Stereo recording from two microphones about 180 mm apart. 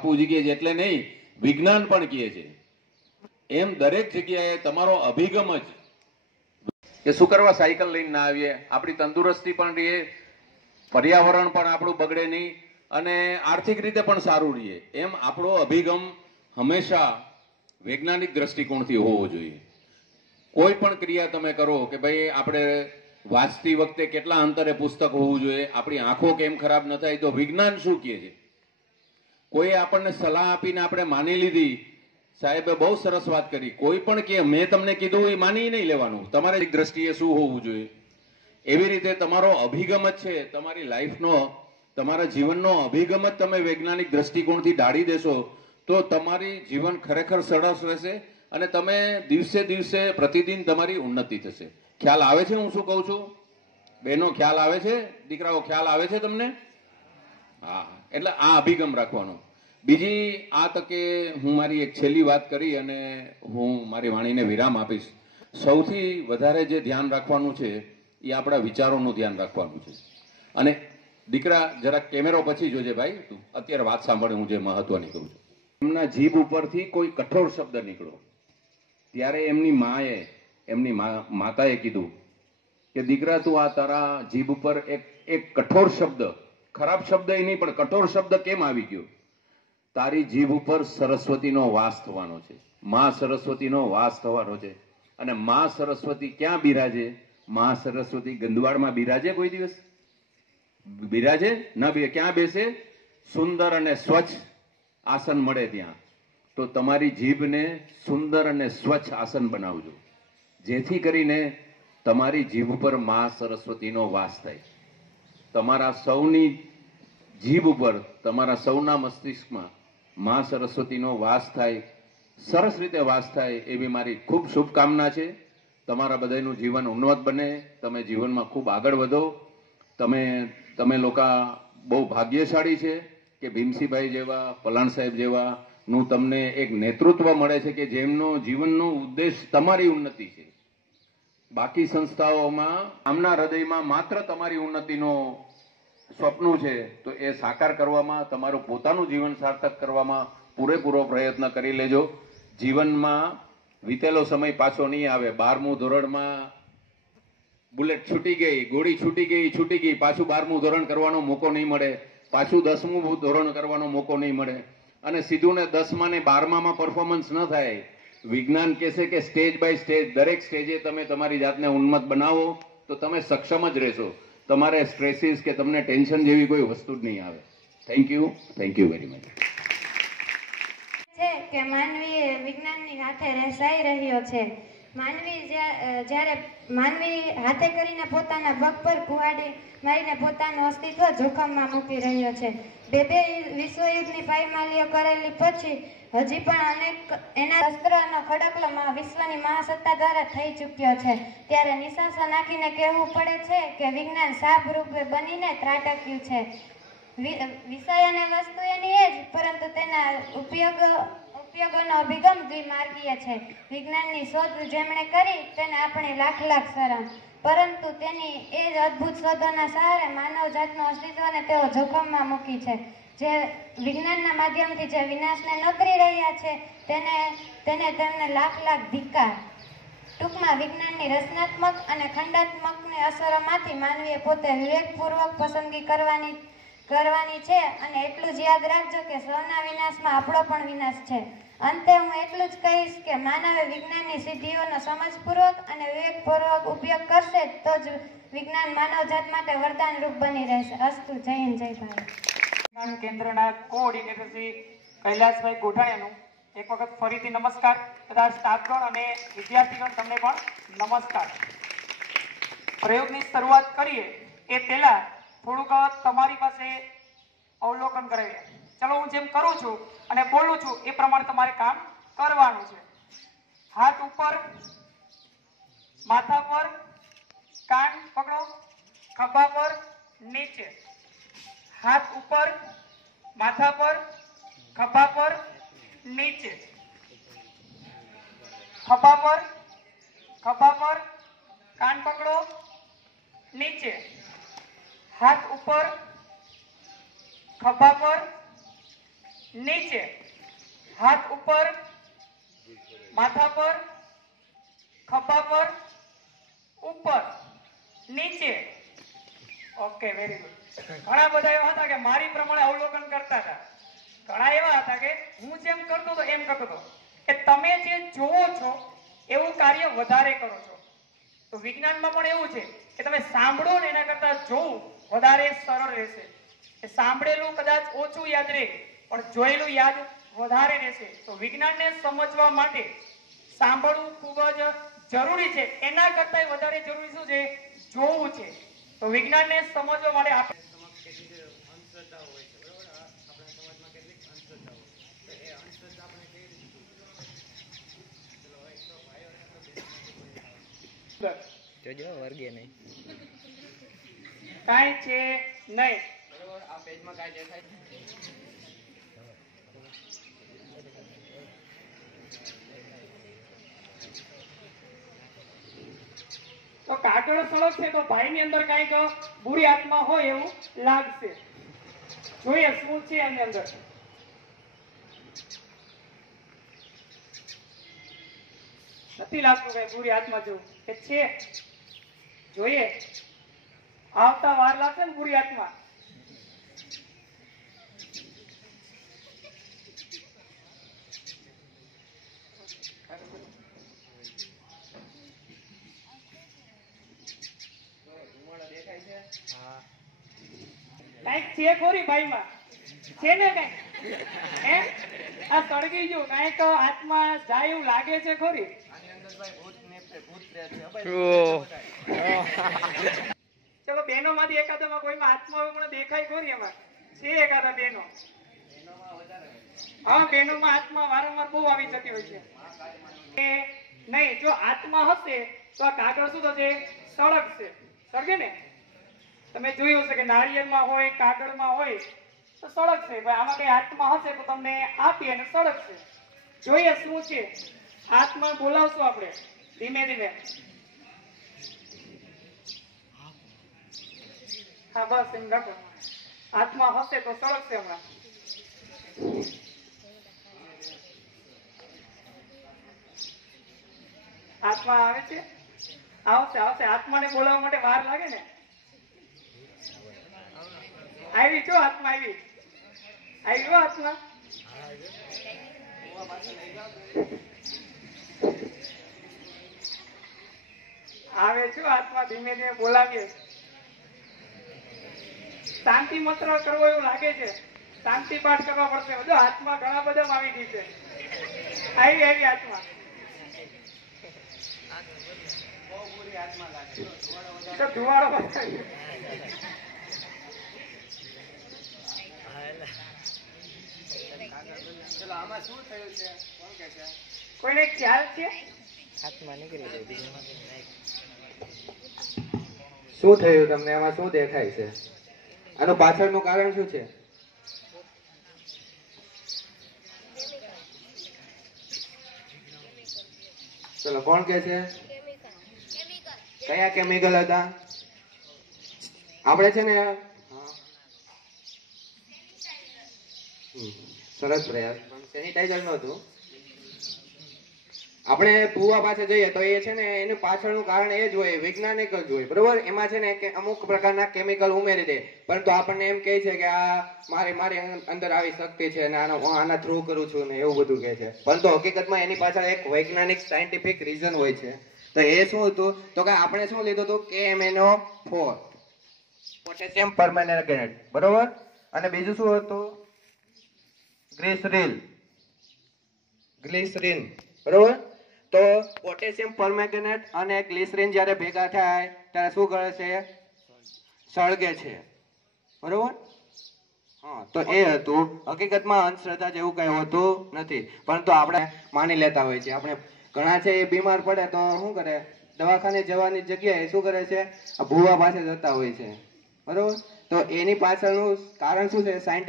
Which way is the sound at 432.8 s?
40° right (ahead or behind).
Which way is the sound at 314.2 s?
55° left (ahead or behind).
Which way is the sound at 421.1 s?
65° right (ahead or behind).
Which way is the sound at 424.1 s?
60° right (ahead or behind).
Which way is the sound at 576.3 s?
55° right (ahead or behind).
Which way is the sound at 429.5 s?
60° right (ahead or behind).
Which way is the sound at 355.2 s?
60° right (ahead or behind).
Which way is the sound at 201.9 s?
50° left (ahead or behind).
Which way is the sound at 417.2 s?
75° right (ahead or behind).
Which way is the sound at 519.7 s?
45° right (ahead or behind).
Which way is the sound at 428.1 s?
55° right (ahead or behind).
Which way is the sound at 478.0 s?
50° right (ahead or behind).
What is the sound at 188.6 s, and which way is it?
A woman's voice, 50° left (ahead or behind).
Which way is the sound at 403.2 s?
60° right (ahead or behind).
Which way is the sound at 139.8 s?
55° right (ahead or behind).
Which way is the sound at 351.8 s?
75° left (ahead or behind).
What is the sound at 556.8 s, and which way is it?
A man's voice, 50° right (ahead or behind).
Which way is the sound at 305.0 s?
55° left (ahead or behind).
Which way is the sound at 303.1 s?
55° left (ahead or behind).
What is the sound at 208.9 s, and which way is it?
A woman's voice, 50° left (ahead or behind).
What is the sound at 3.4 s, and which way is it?
A man's voice, 60° right (ahead or behind).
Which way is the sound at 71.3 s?
60° right (ahead or behind).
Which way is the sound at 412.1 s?
50° right (ahead or behind).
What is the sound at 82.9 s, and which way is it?
A man's voice, 55° right (ahead or behind).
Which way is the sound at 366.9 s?
35° right (ahead or behind).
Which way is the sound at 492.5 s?
35° left (ahead or behind).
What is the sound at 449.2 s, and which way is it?
Speech, 50° right (ahead or behind).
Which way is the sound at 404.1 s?
75° right (ahead or behind).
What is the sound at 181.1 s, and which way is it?
A child's voice, 55° left (ahead or behind).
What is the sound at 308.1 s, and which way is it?
A man's voice, 55° left (ahead or behind).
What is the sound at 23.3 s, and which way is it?
A man's voice, 60° right (ahead or behind).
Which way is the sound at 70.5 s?
60° right (ahead or behind).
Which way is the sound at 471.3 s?
50° right (ahead or behind).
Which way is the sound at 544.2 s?
45° right (ahead or behind).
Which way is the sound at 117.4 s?
55° right (ahead or behind).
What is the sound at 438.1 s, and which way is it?
A man's voice, 45° right (ahead or behind).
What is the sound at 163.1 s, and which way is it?
A man's voice, 55° right (ahead or behind).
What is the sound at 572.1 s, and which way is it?
Speech, 55° right (ahead or behind).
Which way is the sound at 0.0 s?
55° right (ahead or behind).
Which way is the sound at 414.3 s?
70° right (ahead or behind).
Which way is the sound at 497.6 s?
50° right (ahead or behind).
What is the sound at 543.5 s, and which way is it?
A man's voice, 60° right (ahead or behind).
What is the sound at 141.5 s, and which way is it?
A man's voice, 55° right (ahead or behind).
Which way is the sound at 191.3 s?
55° left (ahead or behind).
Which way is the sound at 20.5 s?
60° right (ahead or behind).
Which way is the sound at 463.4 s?
45° right (ahead or behind).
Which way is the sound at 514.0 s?
45° right (ahead or behind).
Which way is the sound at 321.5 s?
60° left (ahead or behind).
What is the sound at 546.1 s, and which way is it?
A man's voice, 60° right (ahead or behind).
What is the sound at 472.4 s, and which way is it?
A woman's voice, 45° right (ahead or behind).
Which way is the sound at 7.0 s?
50° right (ahead or behind).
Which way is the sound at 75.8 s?
60° right (ahead or behind).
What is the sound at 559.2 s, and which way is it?
Speech, 40° right (ahead or behind).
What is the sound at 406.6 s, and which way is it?
A woman's voice, 55° right (ahead or behind).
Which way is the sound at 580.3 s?
55° right (ahead or behind).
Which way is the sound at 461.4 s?
50° right (ahead or behind).